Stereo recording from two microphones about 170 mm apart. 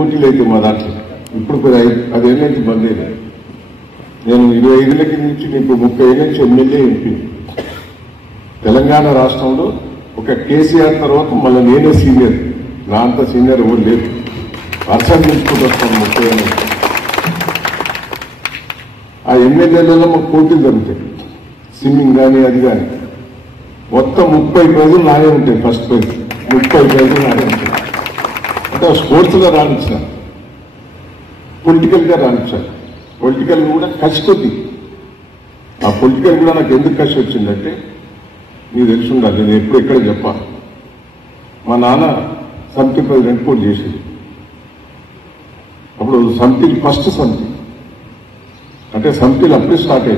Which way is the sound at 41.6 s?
15° left (ahead or behind).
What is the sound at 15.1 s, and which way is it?
A man's voice, 25° left (ahead or behind).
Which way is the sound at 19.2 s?
20° left (ahead or behind).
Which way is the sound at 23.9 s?
20° left (ahead or behind).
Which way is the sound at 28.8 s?
20° left (ahead or behind).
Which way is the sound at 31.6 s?
15° left (ahead or behind).